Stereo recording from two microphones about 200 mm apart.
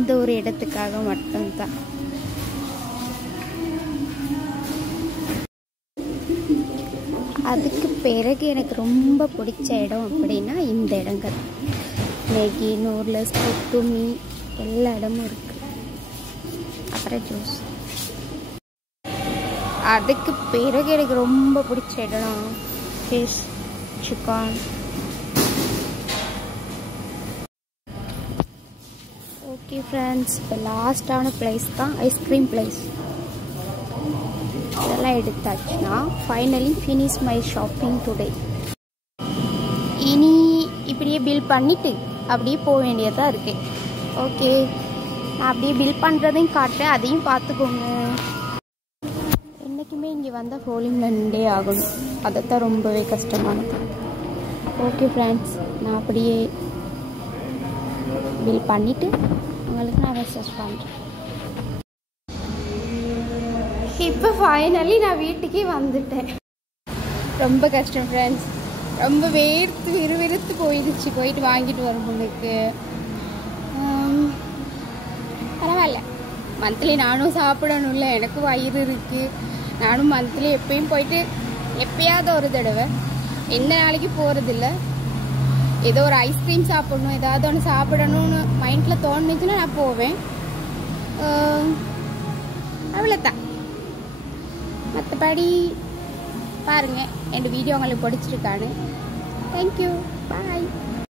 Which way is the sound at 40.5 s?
Centre (ahead or behind).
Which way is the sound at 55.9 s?
20° right (ahead or behind).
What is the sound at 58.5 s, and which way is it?
A woman's voice, 20° right (ahead or behind).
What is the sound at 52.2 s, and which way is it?
A woman's voice, 20° right (ahead or behind).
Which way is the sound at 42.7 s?
10° right (ahead or behind).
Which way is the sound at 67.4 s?
25° right (ahead or behind).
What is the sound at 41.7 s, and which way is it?
A woman's voice, 10° left (ahead or behind).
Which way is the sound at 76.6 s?
20° right (ahead or behind).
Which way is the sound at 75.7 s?
25° right (ahead or behind).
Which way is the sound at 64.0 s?
Centre (ahead or behind).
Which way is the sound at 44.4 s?
15° right (ahead or behind).